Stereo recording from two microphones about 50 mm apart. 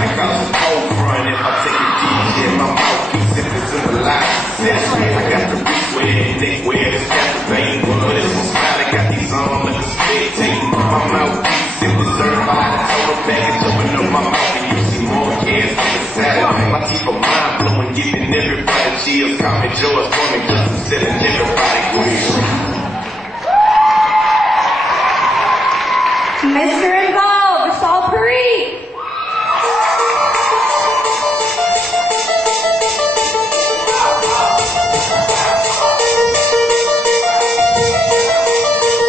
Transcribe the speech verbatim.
Mister Involved, Vishal Parikh.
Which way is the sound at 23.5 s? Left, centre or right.
Centre.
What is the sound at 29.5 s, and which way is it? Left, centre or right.
Music, centre.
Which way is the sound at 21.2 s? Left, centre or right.
Left.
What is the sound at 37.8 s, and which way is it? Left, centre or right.
Music, left.